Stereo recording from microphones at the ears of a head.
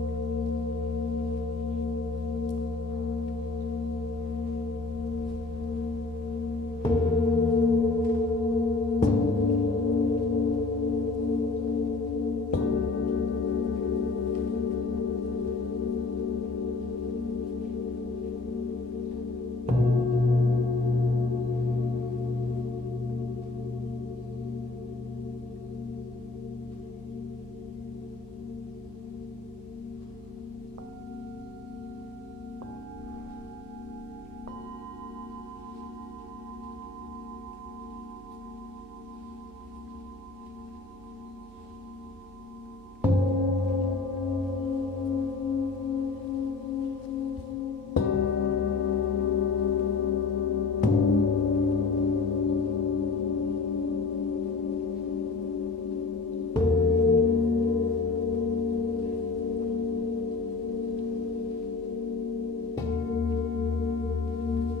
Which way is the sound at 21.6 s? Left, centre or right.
Left.